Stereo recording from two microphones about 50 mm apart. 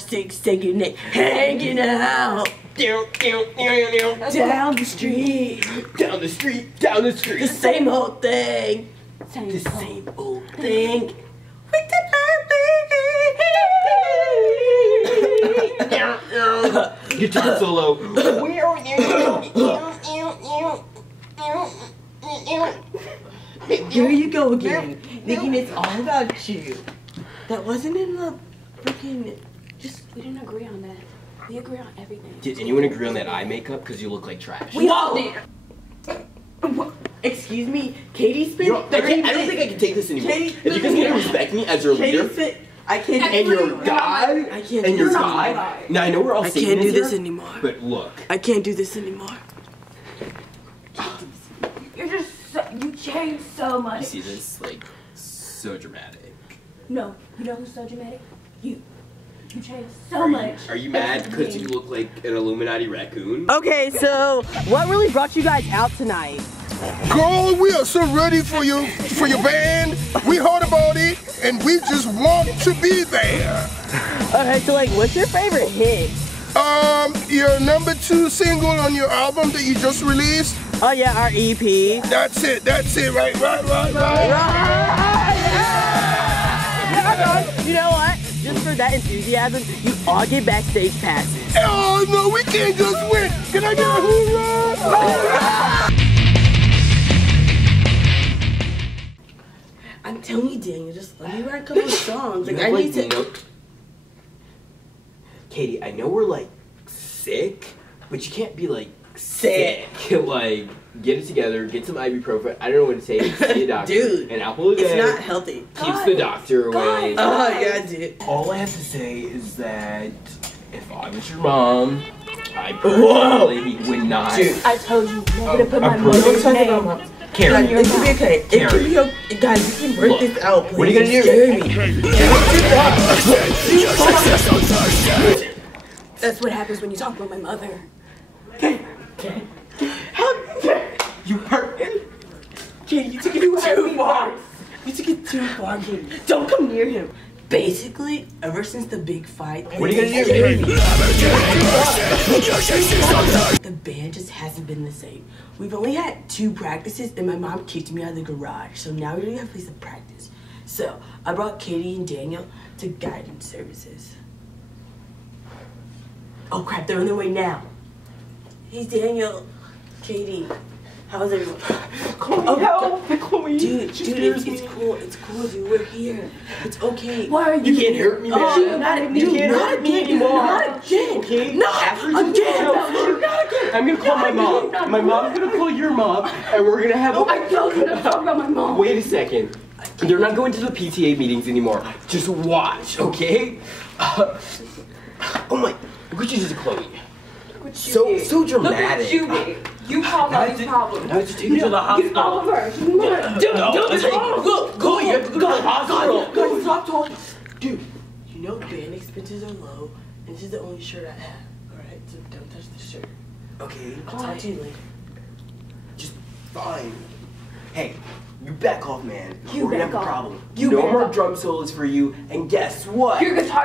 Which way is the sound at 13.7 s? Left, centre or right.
Centre.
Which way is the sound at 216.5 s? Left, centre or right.
Centre.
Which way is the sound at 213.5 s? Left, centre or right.
Centre.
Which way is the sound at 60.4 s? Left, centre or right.
Centre.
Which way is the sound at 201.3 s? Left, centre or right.
Centre.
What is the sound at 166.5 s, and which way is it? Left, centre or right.
Speech, right.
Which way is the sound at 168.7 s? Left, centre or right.
Right.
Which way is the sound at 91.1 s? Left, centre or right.
Centre.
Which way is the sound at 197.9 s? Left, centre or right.
Centre.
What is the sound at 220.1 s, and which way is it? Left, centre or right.
A man's voice, centre.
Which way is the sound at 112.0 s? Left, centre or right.
Centre.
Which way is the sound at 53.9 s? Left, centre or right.
Centre.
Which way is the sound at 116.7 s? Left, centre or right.
Centre.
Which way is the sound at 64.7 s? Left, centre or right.
Left.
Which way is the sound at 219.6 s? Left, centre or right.
Centre.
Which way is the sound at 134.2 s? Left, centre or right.
Centre.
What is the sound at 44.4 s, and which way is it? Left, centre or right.
A woman's voice, centre.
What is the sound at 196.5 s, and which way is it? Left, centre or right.
Speech, centre.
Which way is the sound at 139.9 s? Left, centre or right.
Centre.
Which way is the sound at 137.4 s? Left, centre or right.
Centre.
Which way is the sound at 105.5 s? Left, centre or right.
Centre.